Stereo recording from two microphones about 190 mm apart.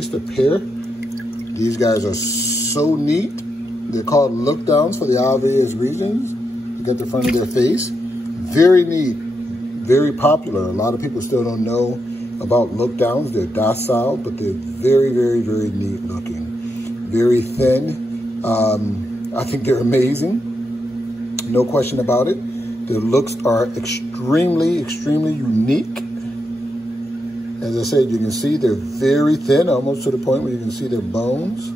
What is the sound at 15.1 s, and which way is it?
Speech, 15° left (ahead or behind).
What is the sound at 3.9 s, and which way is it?
Speech, 15° left (ahead or behind).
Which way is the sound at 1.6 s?
15° left (ahead or behind).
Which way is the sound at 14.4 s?
35° left (ahead or behind).